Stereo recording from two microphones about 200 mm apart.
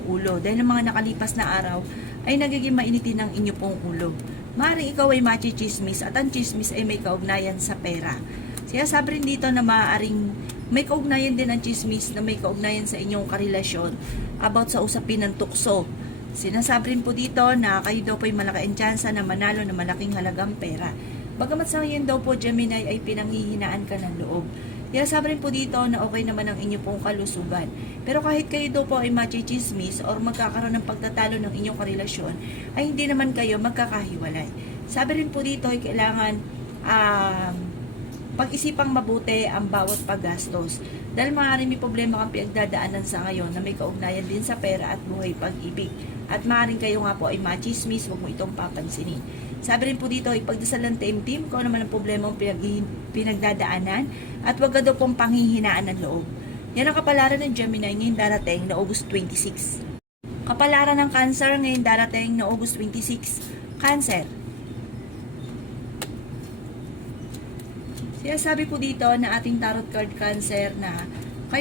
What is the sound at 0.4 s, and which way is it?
A woman's voice, 50° left (ahead or behind).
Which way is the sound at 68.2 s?
45° left (ahead or behind).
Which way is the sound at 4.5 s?
50° left (ahead or behind).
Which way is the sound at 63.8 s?
50° left (ahead or behind).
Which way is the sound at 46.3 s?
45° left (ahead or behind).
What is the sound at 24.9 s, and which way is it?
A woman's voice, 45° left (ahead or behind).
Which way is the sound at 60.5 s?
45° left (ahead or behind).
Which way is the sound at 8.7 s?
50° left (ahead or behind).